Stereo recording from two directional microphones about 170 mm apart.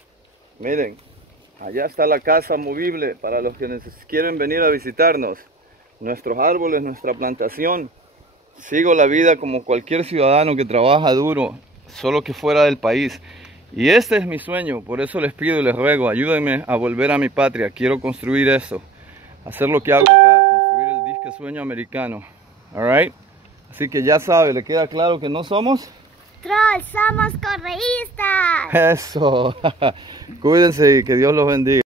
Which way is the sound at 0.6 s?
55° right (ahead or behind).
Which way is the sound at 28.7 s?
15° right (ahead or behind).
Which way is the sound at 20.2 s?
15° right (ahead or behind).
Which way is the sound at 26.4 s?
5° left (ahead or behind).